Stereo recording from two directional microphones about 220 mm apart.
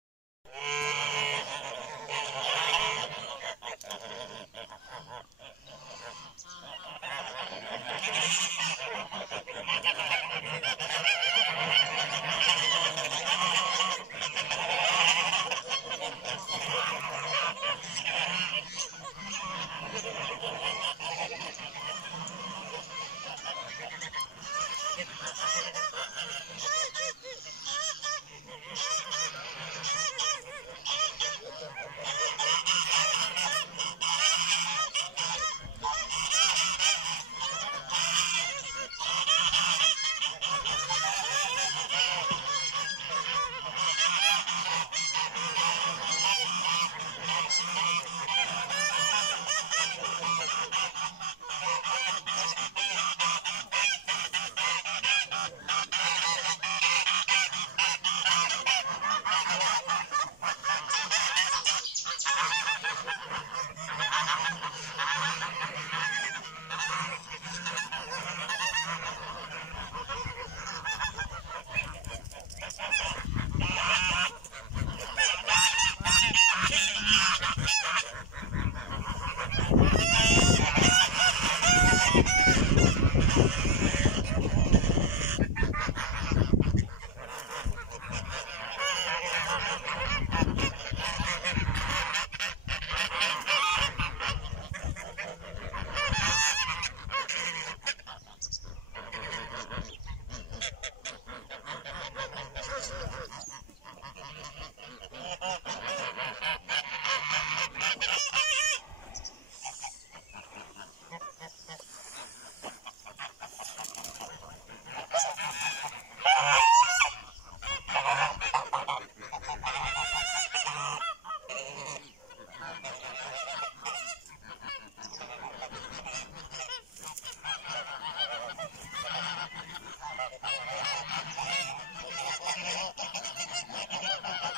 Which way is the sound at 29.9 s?
35° right (ahead or behind).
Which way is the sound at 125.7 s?
45° left (ahead or behind).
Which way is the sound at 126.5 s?
45° left (ahead or behind).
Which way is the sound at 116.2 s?
10° right (ahead or behind).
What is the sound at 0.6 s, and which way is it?
Livestock, centre (ahead or behind).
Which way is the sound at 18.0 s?
5° right (ahead or behind).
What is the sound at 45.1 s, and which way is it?
Goose, 40° right (ahead or behind).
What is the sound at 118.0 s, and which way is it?
Goose, centre (ahead or behind).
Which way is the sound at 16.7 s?
10° left (ahead or behind).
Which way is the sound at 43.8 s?
35° right (ahead or behind).